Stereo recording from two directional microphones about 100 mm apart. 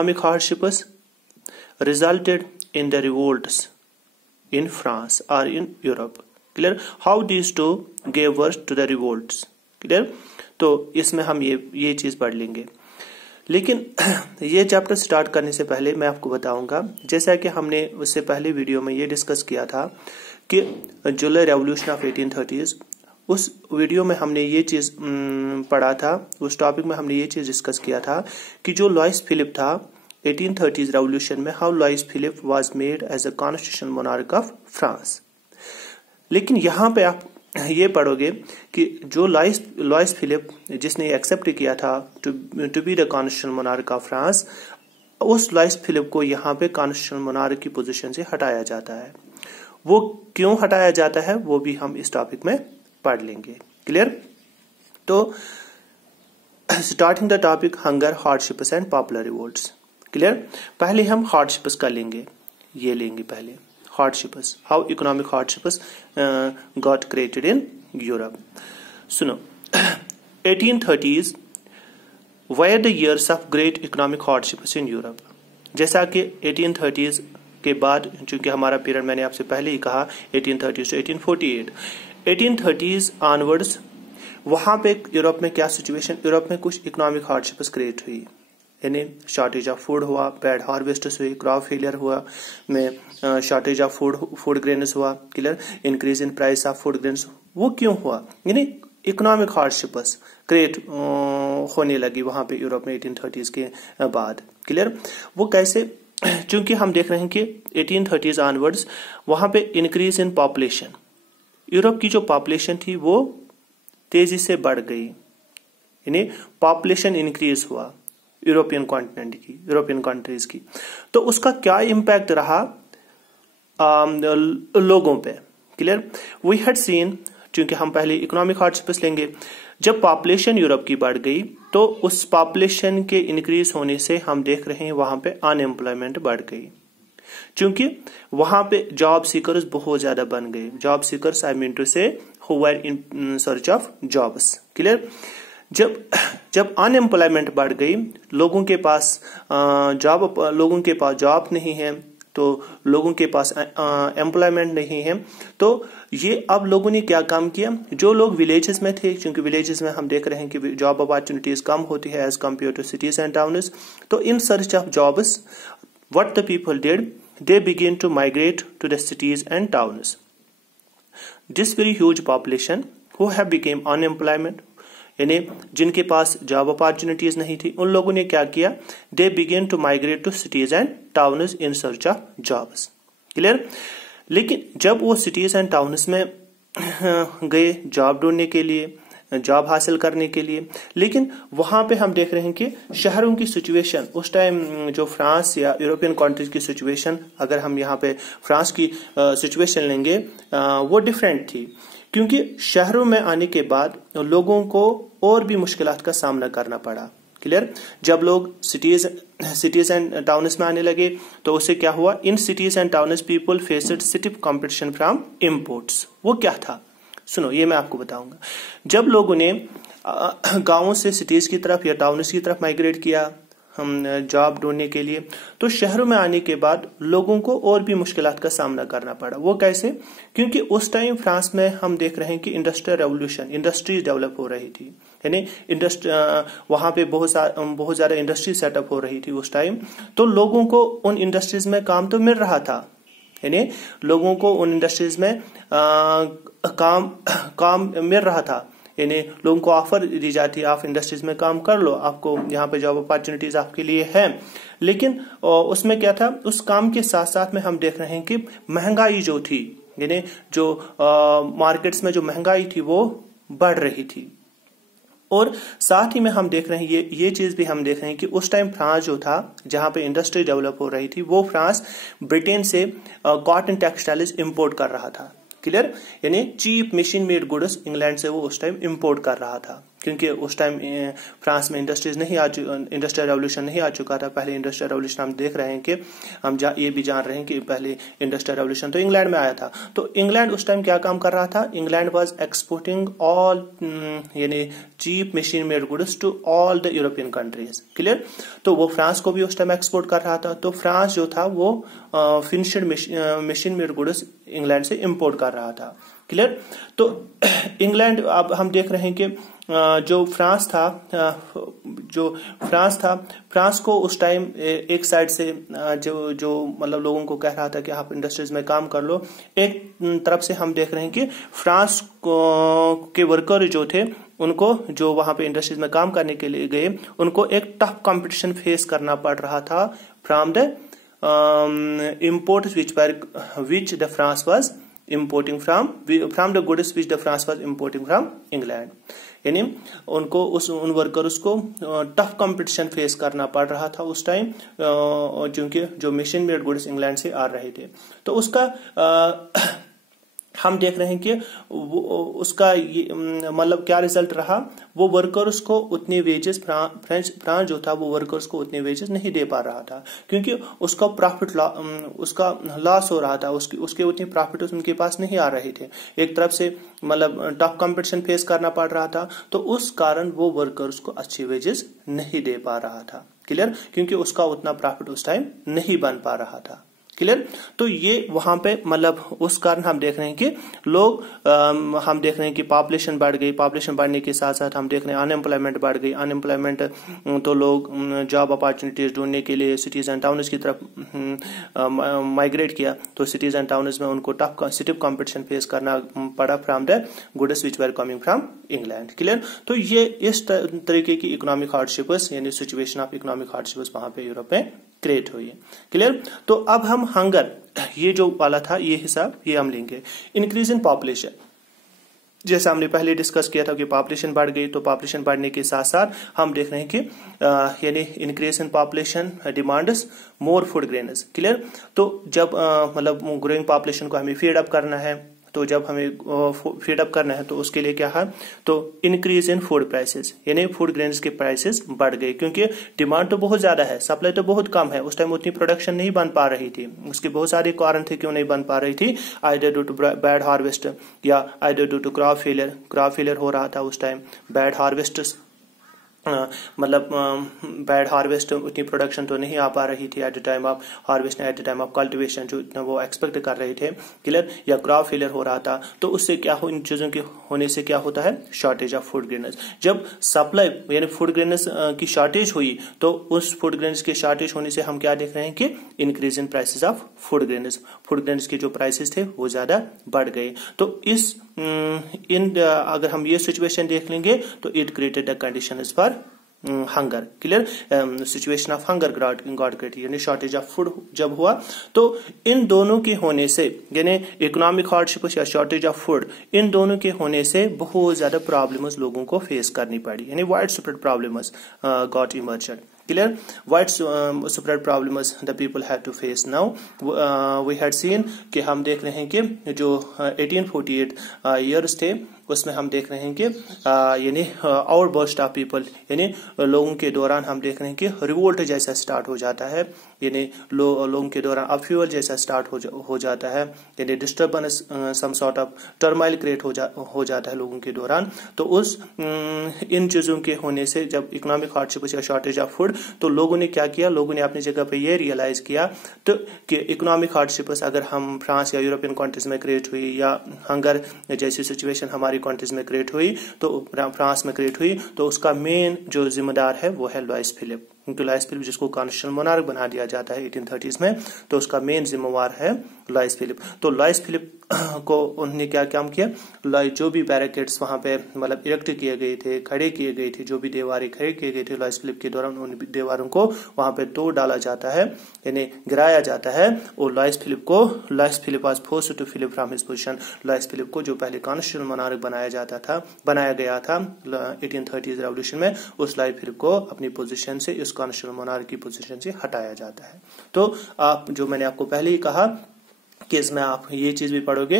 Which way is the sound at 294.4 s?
30° right (ahead or behind).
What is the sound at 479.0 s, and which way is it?
Speech, 35° right (ahead or behind).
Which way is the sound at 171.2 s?
25° right (ahead or behind).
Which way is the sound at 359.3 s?
35° right (ahead or behind).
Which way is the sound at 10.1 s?
15° right (ahead or behind).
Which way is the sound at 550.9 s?
30° right (ahead or behind).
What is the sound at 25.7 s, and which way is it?
Speech, 30° right (ahead or behind).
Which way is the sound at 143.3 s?
25° right (ahead or behind).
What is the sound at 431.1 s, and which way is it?
Speech, 25° right (ahead or behind).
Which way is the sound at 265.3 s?
35° right (ahead or behind).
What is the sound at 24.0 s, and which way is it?
Speech, 30° right (ahead or behind).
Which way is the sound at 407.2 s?
30° right (ahead or behind).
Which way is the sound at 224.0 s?
30° right (ahead or behind).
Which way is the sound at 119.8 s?
25° right (ahead or behind).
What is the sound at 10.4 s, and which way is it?
Speech, 25° right (ahead or behind).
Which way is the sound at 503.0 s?
35° right (ahead or behind).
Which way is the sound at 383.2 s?
45° right (ahead or behind).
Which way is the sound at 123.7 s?
30° right (ahead or behind).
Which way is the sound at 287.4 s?
30° right (ahead or behind).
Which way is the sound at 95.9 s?
30° right (ahead or behind).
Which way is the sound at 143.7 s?
30° right (ahead or behind).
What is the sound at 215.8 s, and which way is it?
Speech, 25° right (ahead or behind).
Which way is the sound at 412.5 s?
35° right (ahead or behind).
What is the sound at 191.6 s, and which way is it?
Speech, 35° right (ahead or behind).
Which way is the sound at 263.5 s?
35° right (ahead or behind).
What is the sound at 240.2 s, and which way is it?
Speech, 35° right (ahead or behind).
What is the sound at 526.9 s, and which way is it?
Speech, 30° right (ahead or behind).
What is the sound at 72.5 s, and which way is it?
Speech, 25° right (ahead or behind).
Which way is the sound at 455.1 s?
40° right (ahead or behind).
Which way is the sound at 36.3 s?
30° right (ahead or behind).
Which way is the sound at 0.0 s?
30° right (ahead or behind).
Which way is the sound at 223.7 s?
15° right (ahead or behind).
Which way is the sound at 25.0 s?
15° right (ahead or behind).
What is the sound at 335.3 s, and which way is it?
Speech, 25° right (ahead or behind).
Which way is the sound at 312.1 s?
40° right (ahead or behind).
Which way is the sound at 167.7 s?
25° right (ahead or behind).